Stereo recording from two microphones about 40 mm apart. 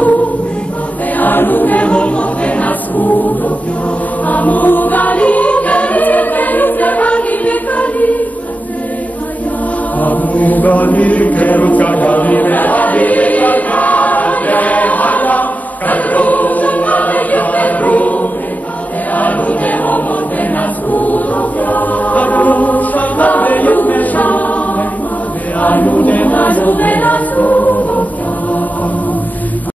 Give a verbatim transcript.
Ayúdeme, ayúdeme, ayúdeme.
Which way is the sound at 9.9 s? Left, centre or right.
Left.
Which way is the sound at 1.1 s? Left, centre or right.
Left.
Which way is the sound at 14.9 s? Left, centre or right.
Left.